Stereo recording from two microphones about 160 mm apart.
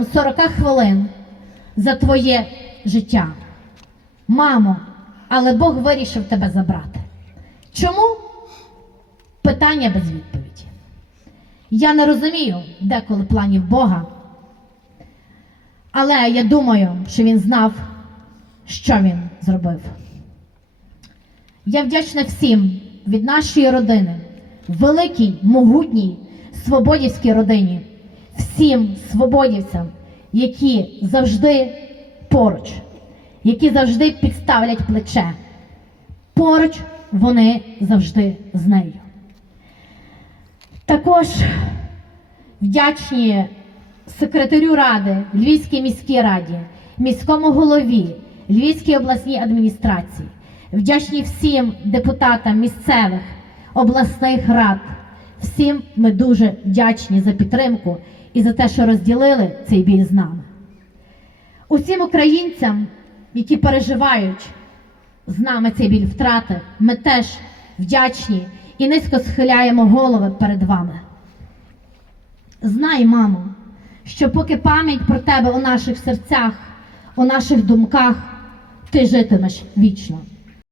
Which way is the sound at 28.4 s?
50° left (ahead or behind).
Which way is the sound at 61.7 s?
50° left (ahead or behind).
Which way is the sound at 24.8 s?
50° left (ahead or behind).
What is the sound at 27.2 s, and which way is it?
A woman's voice, 50° left (ahead or behind).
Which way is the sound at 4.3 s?
50° left (ahead or behind).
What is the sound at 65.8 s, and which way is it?
A woman's voice, 55° left (ahead or behind).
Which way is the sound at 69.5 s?
40° left (ahead or behind).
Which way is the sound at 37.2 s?
35° left (ahead or behind).